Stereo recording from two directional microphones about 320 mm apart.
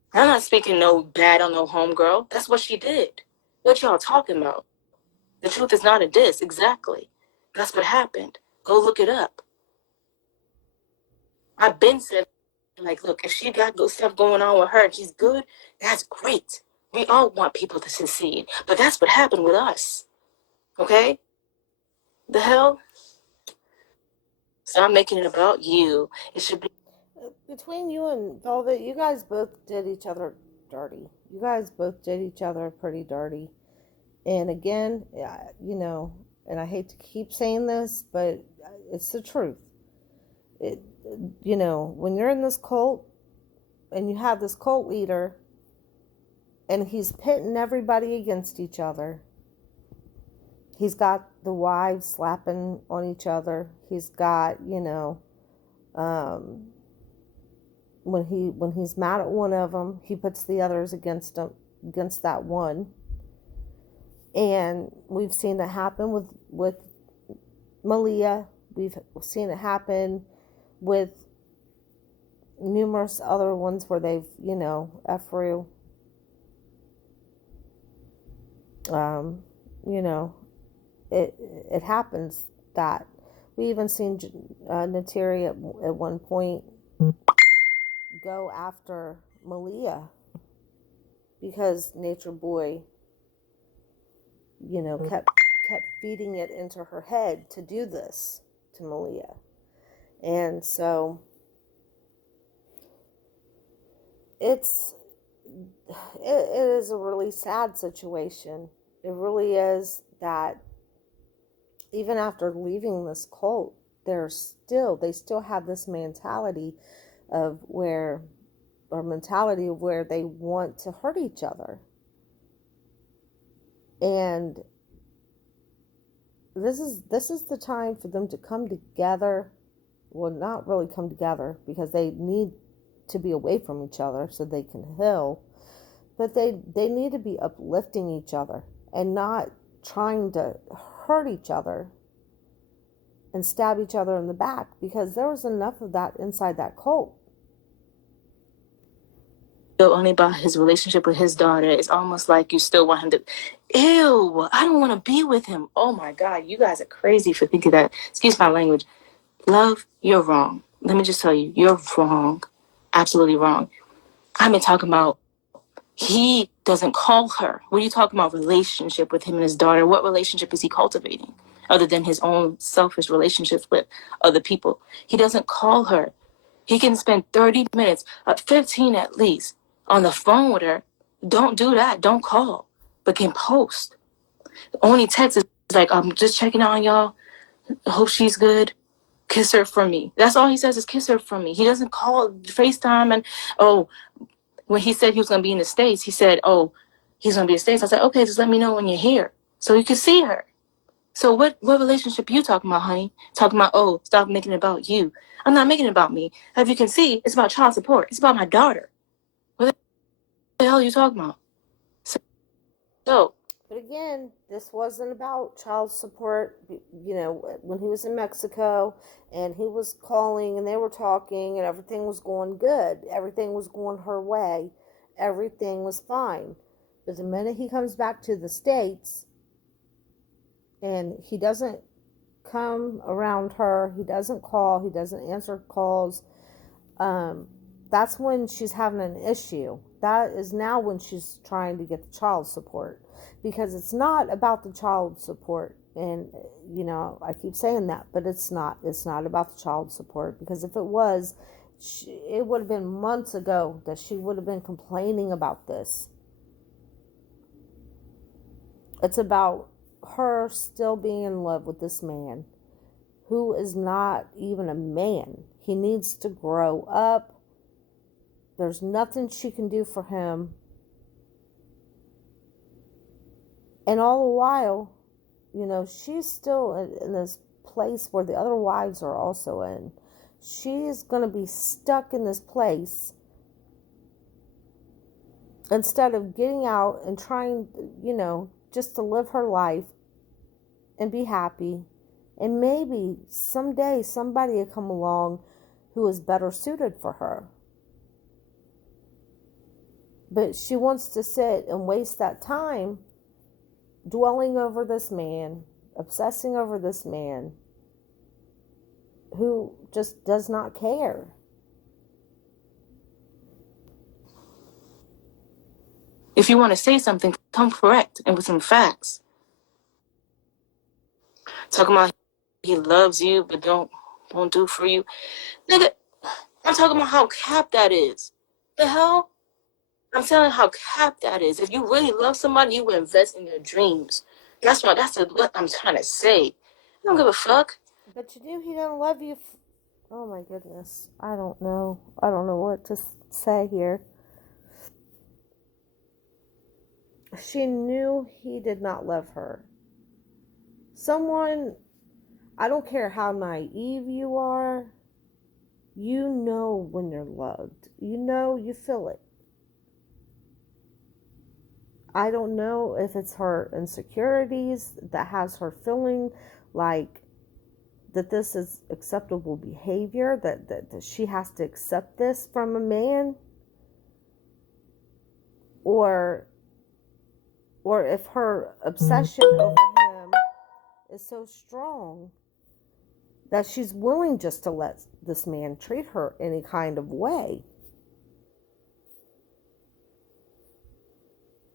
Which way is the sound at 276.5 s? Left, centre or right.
Centre.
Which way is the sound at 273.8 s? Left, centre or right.
Centre.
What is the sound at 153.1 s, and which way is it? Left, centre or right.
Speech, centre.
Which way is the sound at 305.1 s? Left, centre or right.
Centre.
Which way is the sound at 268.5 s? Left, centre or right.
Centre.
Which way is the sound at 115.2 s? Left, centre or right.
Centre.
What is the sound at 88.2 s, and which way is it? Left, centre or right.
A woman's voice, centre.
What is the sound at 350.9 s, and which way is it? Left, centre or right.
A woman's voice, centre.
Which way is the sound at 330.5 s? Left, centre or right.
Centre.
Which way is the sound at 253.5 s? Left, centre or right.
Centre.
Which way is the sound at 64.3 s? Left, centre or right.
Centre.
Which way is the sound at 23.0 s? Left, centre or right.
Centre.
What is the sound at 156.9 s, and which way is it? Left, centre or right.
Speech, centre.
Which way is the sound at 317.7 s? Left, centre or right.
Centre.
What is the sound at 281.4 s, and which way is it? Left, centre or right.
A woman's voice, left.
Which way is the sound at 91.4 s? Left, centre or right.
Centre.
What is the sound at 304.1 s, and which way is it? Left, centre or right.
A woman's voice, centre.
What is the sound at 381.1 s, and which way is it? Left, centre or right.
A woman's voice, centre.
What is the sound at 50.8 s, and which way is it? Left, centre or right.
A woman's voice, centre.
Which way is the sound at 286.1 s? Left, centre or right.
Centre.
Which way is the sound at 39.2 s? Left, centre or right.
Centre.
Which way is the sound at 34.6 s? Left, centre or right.
Centre.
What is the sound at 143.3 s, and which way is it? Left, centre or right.
Speech, centre.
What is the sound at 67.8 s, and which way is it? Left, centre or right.
Speech, centre.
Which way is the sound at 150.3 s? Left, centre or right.
Centre.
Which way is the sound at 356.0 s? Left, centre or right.
Centre.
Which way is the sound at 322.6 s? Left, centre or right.
Centre.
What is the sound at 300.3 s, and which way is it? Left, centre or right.
A woman's voice, centre.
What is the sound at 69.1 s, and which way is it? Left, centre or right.
A woman's voice, centre.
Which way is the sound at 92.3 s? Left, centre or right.
Centre.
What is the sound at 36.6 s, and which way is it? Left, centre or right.
A woman's voice, centre.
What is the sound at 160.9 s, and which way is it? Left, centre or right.
Speech, centre.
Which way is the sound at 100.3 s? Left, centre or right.
Centre.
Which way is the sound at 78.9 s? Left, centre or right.
Centre.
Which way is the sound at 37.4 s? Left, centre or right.
Centre.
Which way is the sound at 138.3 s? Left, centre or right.
Centre.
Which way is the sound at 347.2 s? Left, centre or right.
Centre.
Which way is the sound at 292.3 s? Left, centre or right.
Centre.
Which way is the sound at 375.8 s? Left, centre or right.
Centre.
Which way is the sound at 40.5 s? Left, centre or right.
Centre.